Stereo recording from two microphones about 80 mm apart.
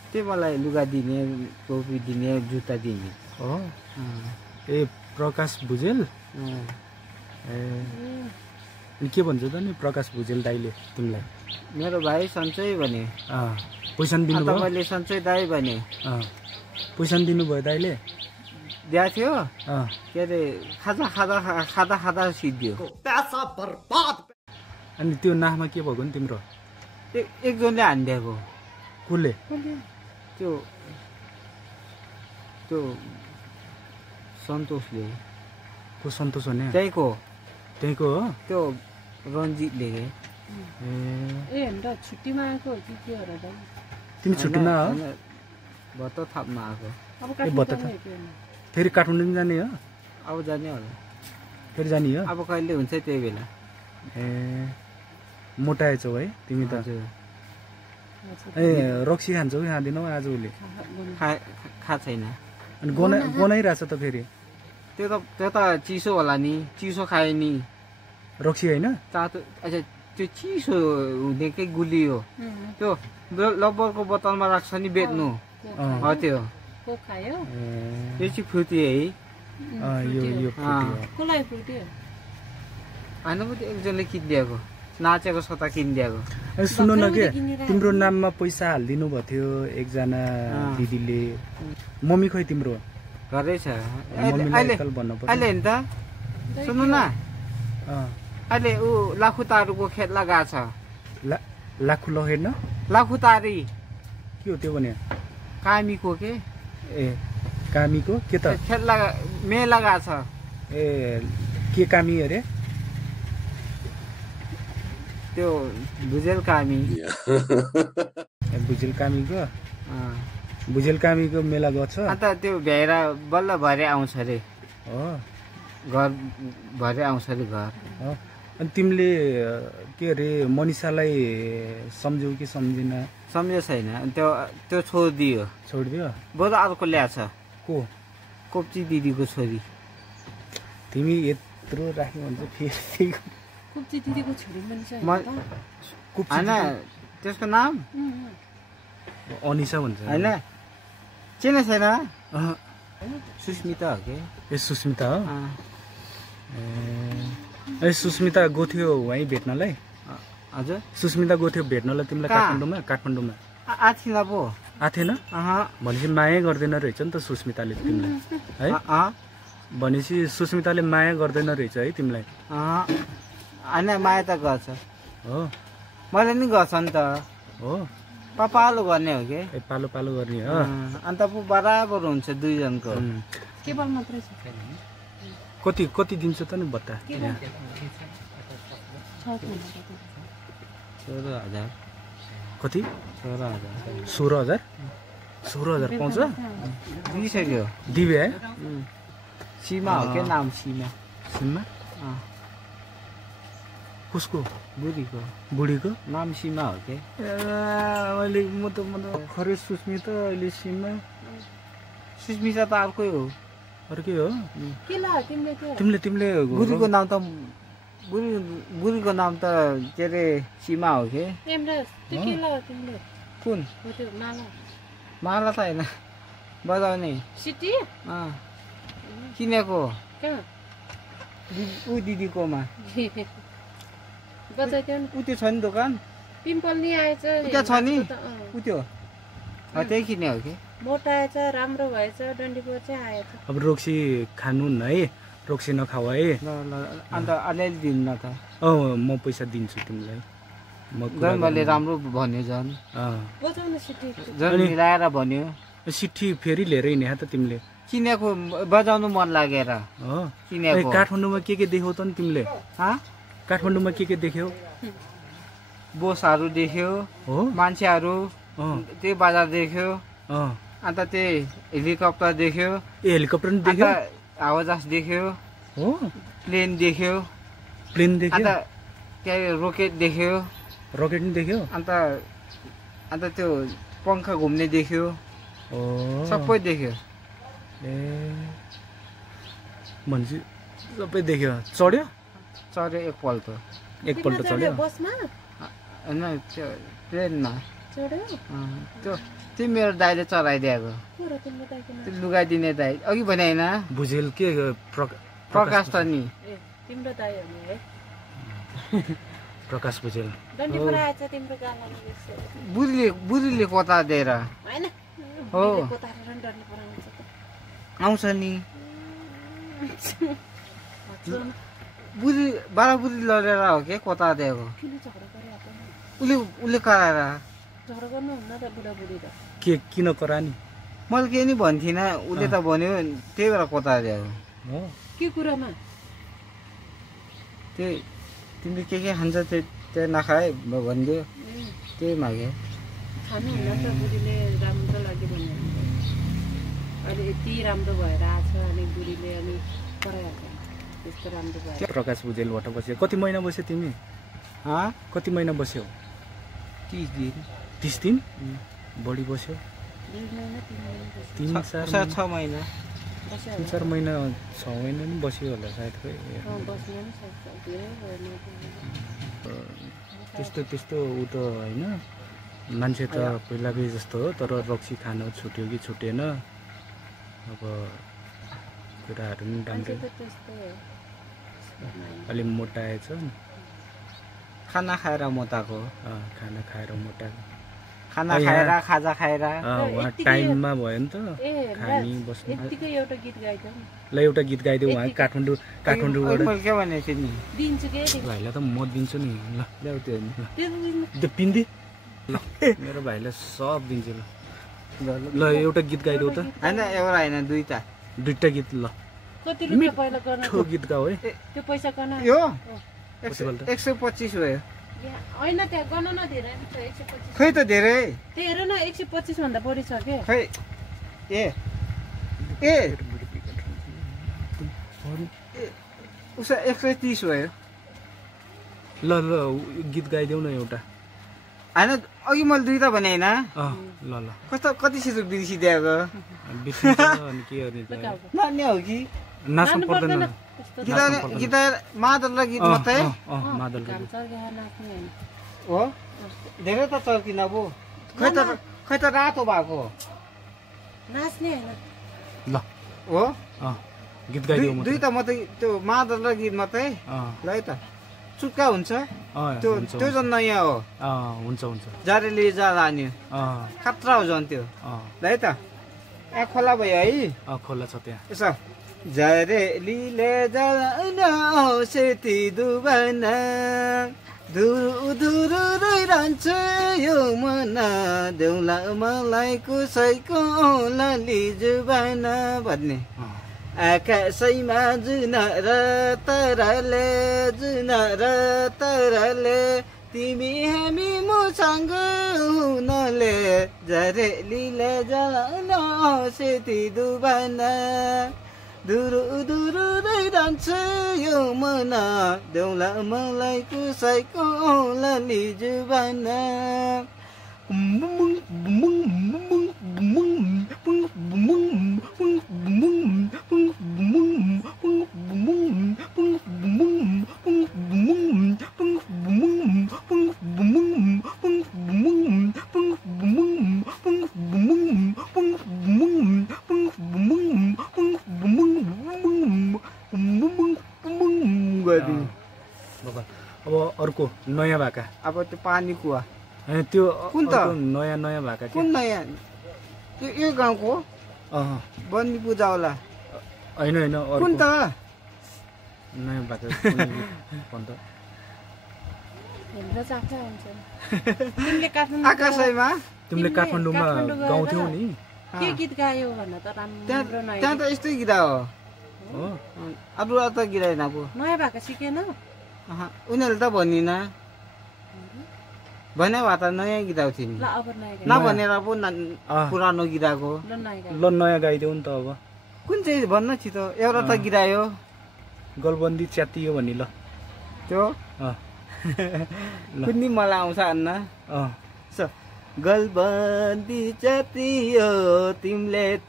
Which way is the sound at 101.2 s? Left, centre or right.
Left.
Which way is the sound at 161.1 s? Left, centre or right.
Centre.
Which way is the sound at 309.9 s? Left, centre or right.
Centre.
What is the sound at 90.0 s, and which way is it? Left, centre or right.
Speech, centre.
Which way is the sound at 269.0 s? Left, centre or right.
Centre.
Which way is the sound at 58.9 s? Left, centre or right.
Left.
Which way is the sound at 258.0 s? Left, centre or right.
Centre.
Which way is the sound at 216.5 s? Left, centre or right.
Right.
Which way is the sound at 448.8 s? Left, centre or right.
Centre.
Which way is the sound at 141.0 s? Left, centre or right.
Left.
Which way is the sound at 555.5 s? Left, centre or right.
Centre.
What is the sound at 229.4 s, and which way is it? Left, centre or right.
Speech, centre.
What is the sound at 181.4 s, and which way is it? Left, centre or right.
Speech, right.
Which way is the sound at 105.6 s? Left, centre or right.
Centre.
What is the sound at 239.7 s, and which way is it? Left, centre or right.
Speech, centre.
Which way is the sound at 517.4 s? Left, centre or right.
Centre.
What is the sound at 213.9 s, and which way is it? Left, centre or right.
Speech, centre.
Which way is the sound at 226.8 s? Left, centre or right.
Centre.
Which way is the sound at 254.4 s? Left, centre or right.
Centre.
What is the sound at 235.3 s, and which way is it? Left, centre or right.
Speech, right.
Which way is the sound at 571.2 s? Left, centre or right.
Right.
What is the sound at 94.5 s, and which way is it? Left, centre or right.
Speech, right.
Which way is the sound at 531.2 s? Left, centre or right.
Centre.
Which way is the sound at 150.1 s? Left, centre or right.
Centre.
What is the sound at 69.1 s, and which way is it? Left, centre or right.
Speech, centre.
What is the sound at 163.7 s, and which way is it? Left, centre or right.
Speech, right.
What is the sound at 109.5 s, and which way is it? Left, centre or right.
Speech, right.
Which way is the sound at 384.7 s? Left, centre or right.
Centre.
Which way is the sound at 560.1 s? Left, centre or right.
Centre.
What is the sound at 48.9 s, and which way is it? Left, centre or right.
Speech, left.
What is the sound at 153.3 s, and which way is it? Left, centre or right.
Speech, right.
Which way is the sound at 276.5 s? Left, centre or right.
Centre.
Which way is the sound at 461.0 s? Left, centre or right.
Centre.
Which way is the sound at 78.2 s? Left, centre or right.
Centre.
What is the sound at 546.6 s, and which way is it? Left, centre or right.
Speech, centre.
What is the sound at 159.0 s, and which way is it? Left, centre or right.
Speech, centre.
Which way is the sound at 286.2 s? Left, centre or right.
Centre.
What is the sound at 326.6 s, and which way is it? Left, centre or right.
Speech, centre.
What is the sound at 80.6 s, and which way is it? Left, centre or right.
Speech, centre.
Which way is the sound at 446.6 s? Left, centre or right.
Centre.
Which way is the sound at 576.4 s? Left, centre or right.
Centre.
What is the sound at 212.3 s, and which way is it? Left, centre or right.
Speech, centre.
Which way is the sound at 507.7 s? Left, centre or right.
Centre.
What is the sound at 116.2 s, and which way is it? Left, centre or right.
Speech, centre.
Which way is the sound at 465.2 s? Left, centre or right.
Centre.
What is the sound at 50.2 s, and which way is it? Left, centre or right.
Speech, centre.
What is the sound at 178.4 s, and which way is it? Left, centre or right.
Speech, right.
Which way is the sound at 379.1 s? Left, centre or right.
Centre.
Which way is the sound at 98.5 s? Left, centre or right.
Centre.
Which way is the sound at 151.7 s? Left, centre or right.
Right.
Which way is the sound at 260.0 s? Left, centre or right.
Centre.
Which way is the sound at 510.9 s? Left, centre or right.
Centre.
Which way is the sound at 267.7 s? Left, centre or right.
Centre.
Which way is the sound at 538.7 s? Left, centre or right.
Centre.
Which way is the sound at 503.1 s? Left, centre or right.
Centre.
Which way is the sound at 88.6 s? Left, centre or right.
Centre.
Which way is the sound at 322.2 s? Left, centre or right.
Centre.